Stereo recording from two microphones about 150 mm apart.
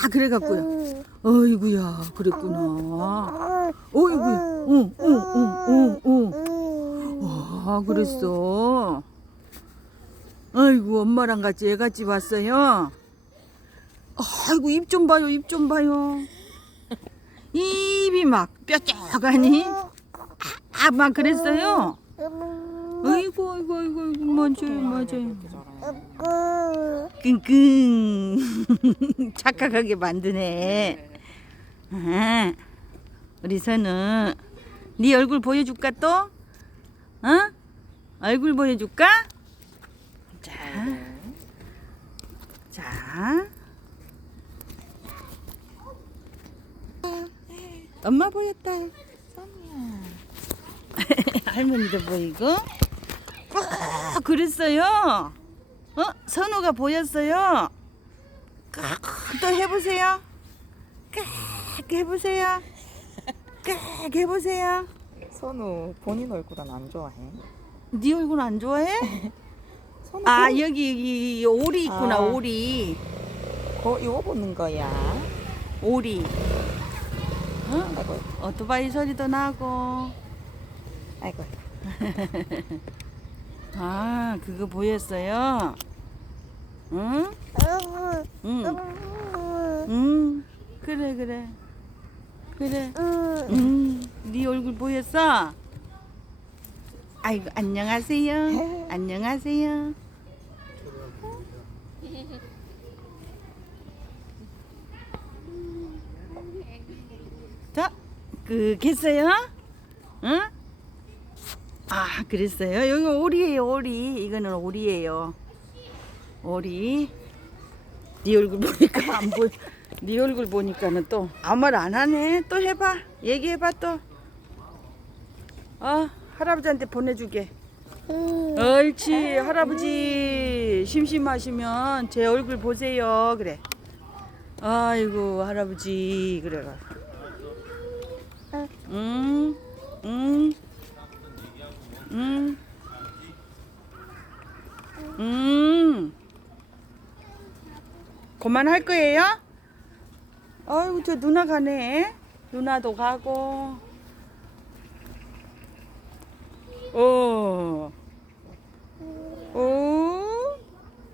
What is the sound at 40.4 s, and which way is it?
Speech, centre (ahead or behind).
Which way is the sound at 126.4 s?
10° right (ahead or behind).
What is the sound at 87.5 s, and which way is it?
A child's voice, 25° right (ahead or behind).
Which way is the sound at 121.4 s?
10° right (ahead or behind).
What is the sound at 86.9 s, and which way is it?
Speech, 10° right (ahead or behind).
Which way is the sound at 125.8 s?
5° left (ahead or behind).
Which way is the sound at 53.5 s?
5° right (ahead or behind).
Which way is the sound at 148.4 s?
10° right (ahead or behind).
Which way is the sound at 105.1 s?
60° left (ahead or behind).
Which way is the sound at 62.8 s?
40° right (ahead or behind).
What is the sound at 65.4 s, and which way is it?
Speech, 10° right (ahead or behind).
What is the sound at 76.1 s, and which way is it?
Speech, 55° right (ahead or behind).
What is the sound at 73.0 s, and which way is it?
Vehicle, 50° right (ahead or behind).